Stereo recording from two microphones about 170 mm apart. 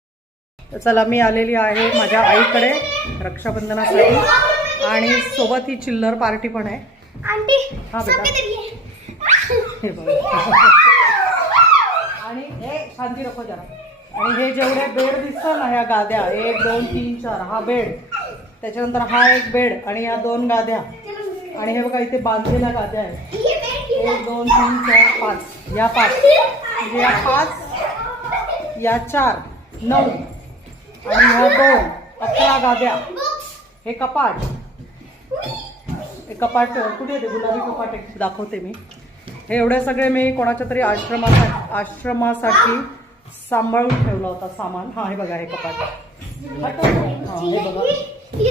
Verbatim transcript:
तर चला मी आलेली आहे माझ्या आईकडे रक्षाबंधनासाठी आणि सोबत ही चिल्लर पार्टी पण आहे. आंटी हा बेटा हे बघा आणि हे शांती रखो जरा. आणि हे जेवढे बेड दिसतात ना ह्या गाद्या एक दोन तीन चार हा बेड, त्याच्यानंतर हा एक बेड आणि ह्या दोन गाद्या आणि हे बघा इथे बांधलेल्या गाद्या आहेत एक दोन तीन चार पाच या पाच म्हणजे या पाच या चार नऊ आणि ह्या दोन अकरा गाद्या. हे कपाट हे कपाट कुठे येते गुलाबी कपाट एक दाखवते मी. हे एवढे सगळे मी कोणाच्या तरी आश्रमासाठी आश्रमासाठी सांभाळून ठेवला होता सामान. हा हे बघा हे कपाट हा हे बघा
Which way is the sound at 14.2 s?
15° left (ahead or behind).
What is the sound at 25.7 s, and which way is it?
Speech, 10° left (ahead or behind).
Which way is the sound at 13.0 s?
15° left (ahead or behind).